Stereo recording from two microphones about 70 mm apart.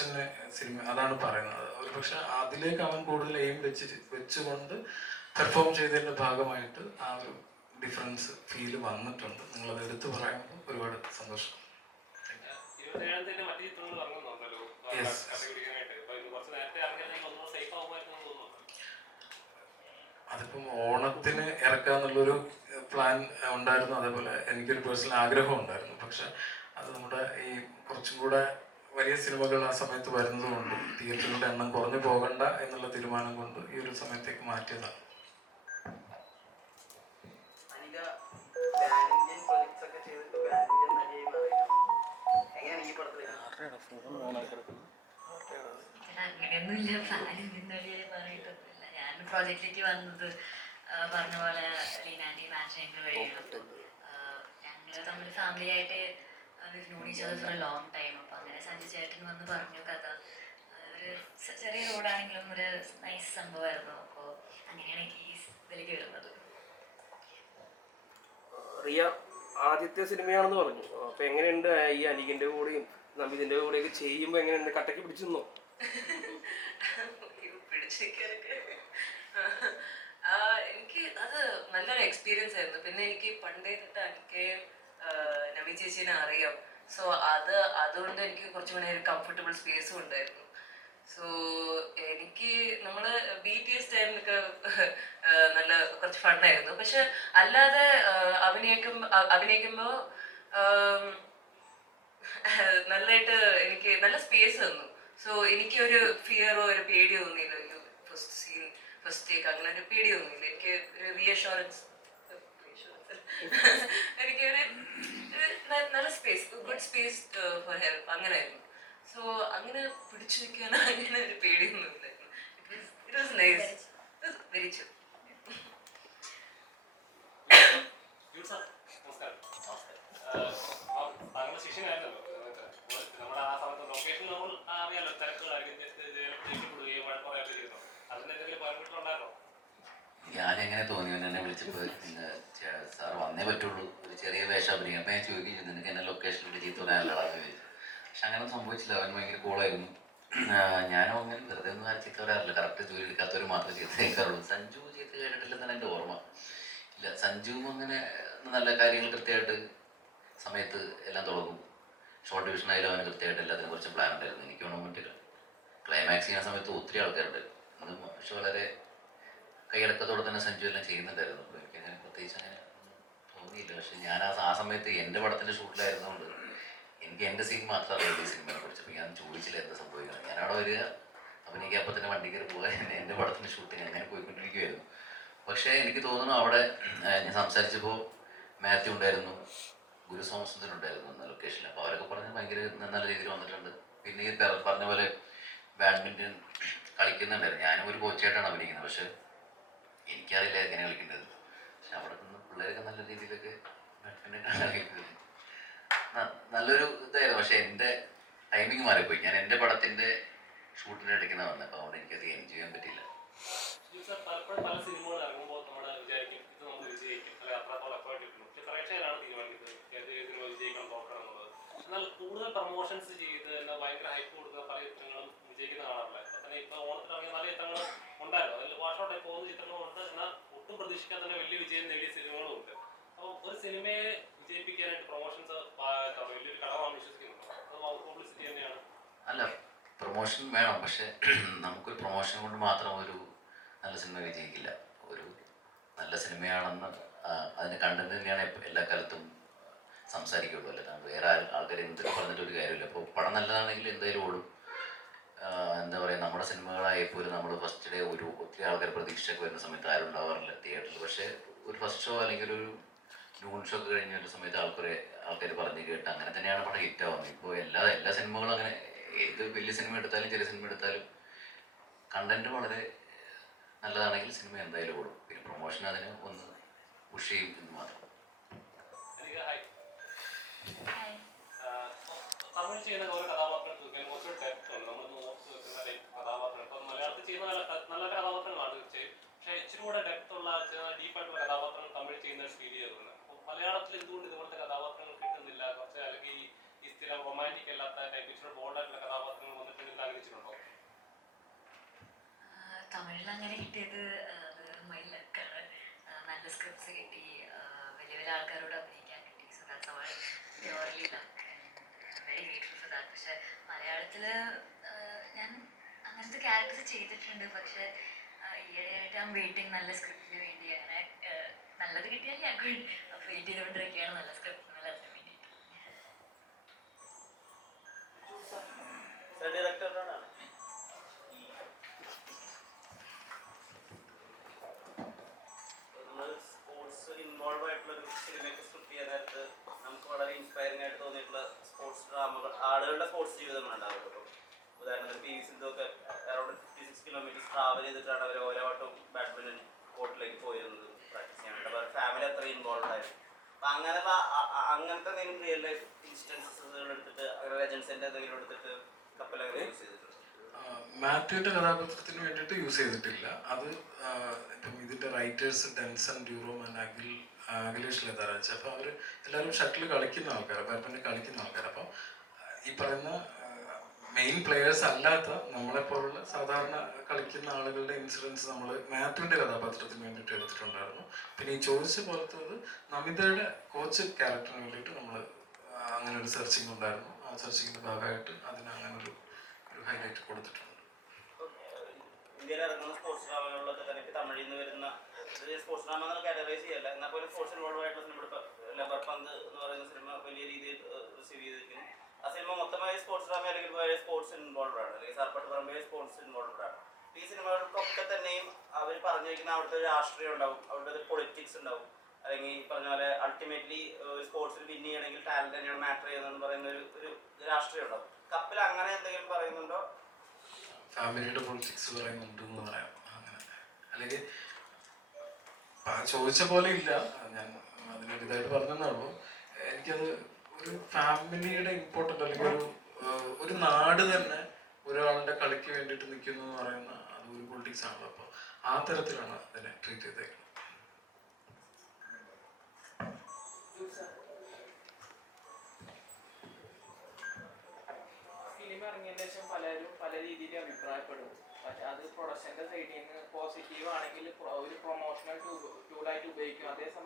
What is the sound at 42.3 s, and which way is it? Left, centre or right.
Music, left.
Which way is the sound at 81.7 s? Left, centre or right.
Right.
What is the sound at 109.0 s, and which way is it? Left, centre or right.
Speech, right.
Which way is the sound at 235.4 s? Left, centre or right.
Left.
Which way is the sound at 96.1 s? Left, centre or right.
Right.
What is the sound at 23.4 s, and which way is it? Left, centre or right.
A man's voice, right.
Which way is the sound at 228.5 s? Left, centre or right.
Left.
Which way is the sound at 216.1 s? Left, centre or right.
Left.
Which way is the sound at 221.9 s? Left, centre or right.
Left.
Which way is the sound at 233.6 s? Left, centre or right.
Left.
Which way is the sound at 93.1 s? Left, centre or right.
Right.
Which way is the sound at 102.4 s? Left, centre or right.
Right.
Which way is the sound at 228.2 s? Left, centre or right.
Left.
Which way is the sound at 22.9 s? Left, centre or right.
Right.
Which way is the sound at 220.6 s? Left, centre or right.
Left.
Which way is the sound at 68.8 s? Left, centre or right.
Left.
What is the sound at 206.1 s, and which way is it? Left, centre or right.
A man's voice, right.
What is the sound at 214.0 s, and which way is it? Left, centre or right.
Speech, left.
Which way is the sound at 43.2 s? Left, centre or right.
Centre.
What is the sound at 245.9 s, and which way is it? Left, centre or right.
A man's voice, right.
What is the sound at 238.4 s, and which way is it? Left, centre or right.
A man's voice, left.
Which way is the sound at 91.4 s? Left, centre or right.
Right.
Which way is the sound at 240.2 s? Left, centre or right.
Right.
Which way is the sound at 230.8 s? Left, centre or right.
Left.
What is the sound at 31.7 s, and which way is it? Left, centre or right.
A man's voice, right.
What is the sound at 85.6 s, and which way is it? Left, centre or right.
Speech, right.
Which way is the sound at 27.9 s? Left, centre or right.
Right.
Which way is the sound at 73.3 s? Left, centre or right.
Left.